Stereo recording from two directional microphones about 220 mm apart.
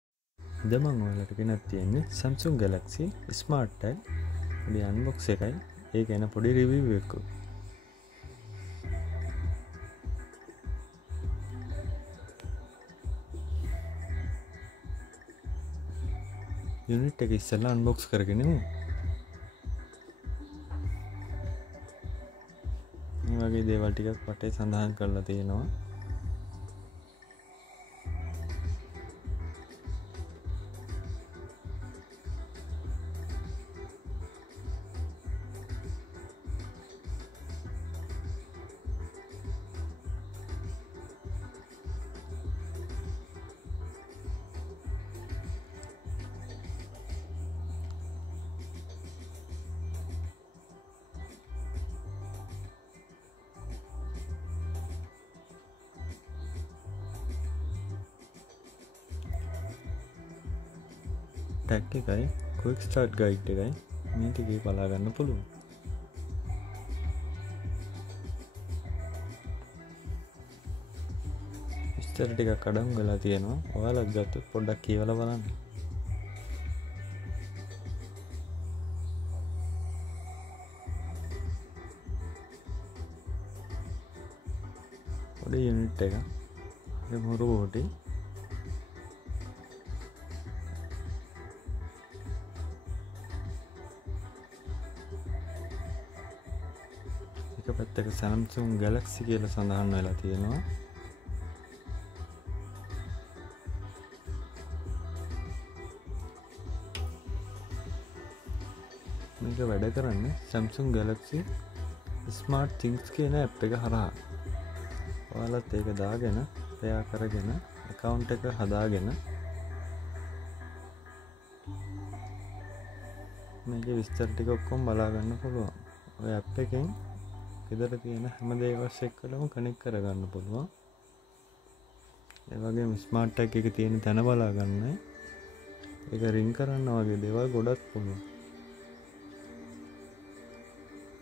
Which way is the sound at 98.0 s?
25° left (ahead or behind).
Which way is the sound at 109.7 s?
15° left (ahead or behind).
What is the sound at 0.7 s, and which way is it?
Speech, 30° left (ahead or behind).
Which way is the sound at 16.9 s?
35° left (ahead or behind).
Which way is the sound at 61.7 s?
35° left (ahead or behind).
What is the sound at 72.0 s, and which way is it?
Speech, 25° left (ahead or behind).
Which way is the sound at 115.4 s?
15° left (ahead or behind).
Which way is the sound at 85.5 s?
25° left (ahead or behind).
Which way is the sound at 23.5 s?
25° left (ahead or behind).